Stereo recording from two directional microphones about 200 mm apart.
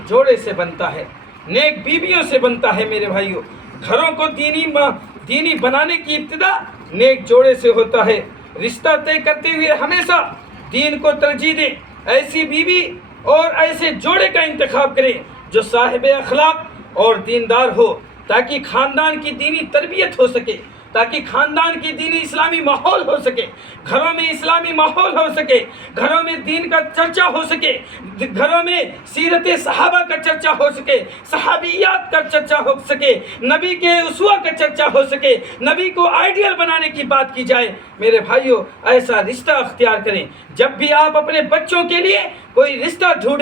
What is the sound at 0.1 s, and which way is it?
A man's voice, 25° left (ahead or behind).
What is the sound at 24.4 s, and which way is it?
A man's voice, 25° left (ahead or behind).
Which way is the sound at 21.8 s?
20° left (ahead or behind).